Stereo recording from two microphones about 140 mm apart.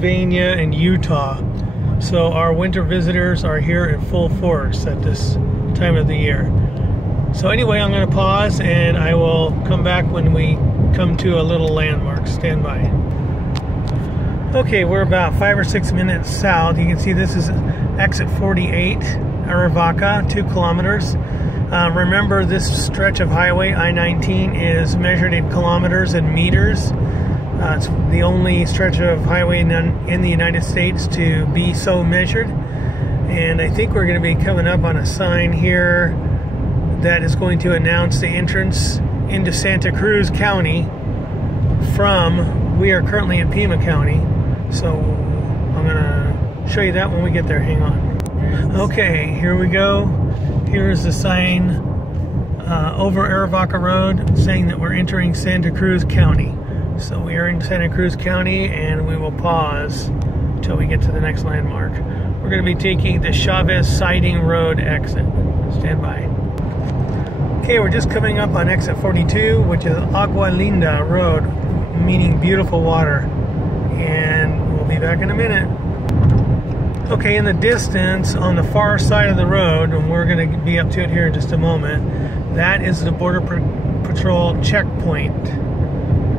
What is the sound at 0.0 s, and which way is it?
Speech, 5° right (ahead or behind).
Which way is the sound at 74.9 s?
20° left (ahead or behind).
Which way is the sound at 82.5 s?
15° left (ahead or behind).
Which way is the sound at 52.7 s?
15° left (ahead or behind).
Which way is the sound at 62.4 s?
10° left (ahead or behind).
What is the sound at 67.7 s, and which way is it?
Speech, 20° left (ahead or behind).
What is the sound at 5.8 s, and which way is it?
Speech, 5° left (ahead or behind).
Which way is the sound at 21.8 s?
25° left (ahead or behind).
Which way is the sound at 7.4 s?
5° left (ahead or behind).